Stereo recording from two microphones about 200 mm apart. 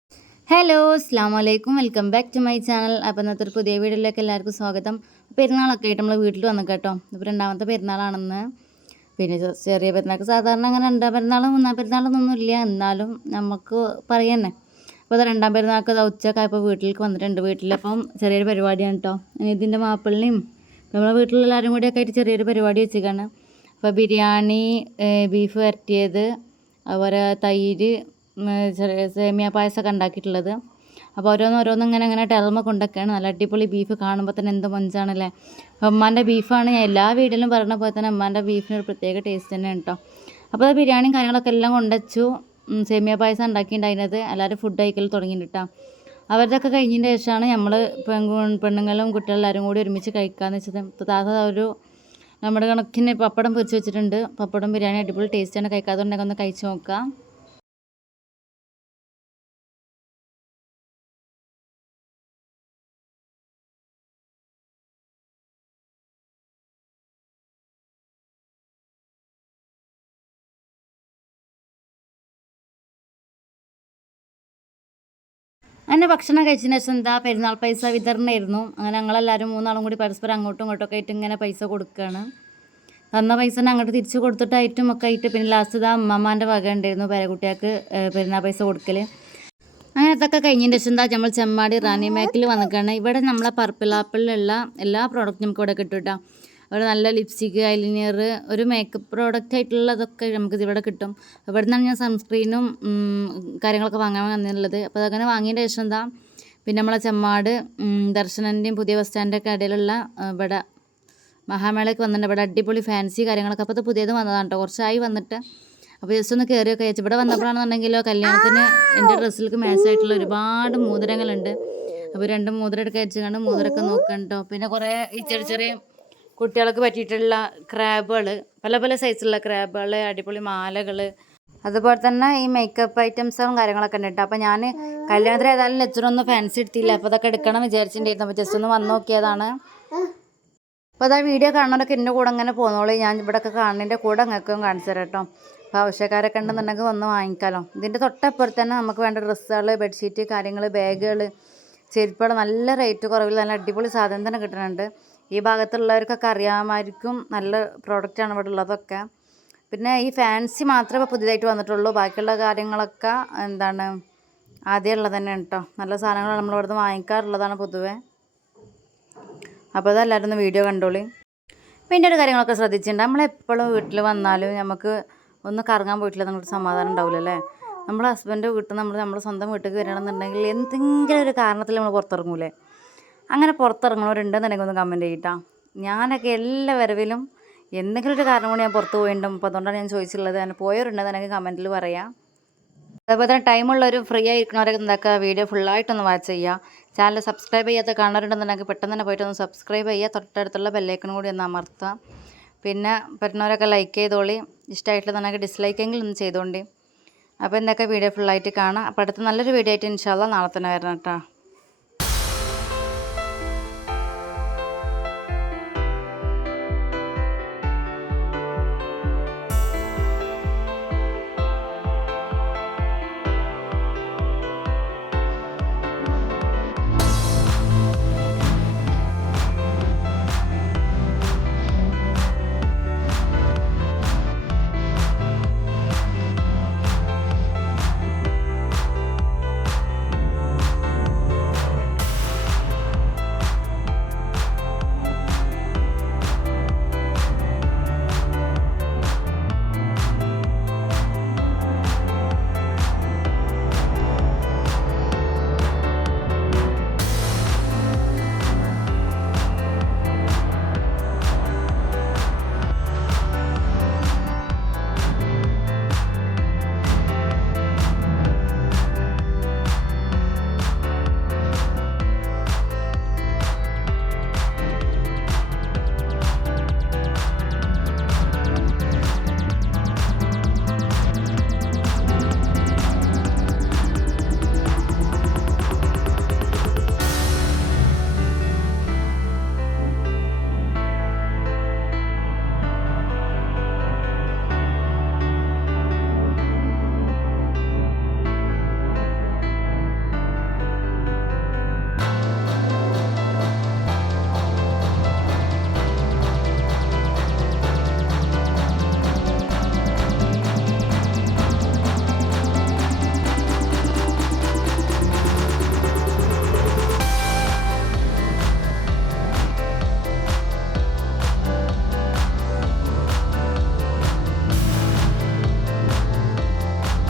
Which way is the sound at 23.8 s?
5° right (ahead or behind).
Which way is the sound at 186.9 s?
5° right (ahead or behind).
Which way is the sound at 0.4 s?
10° right (ahead or behind).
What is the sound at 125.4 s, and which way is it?
Speech, 55° right (ahead or behind).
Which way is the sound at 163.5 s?
5° left (ahead or behind).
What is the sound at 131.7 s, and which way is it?
A woman's voice, 15° right (ahead or behind).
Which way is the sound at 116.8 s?
Centre (ahead or behind).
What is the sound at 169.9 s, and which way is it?
A woman's voice, 10° right (ahead or behind).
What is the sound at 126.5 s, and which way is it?
Speech, 5° right (ahead or behind).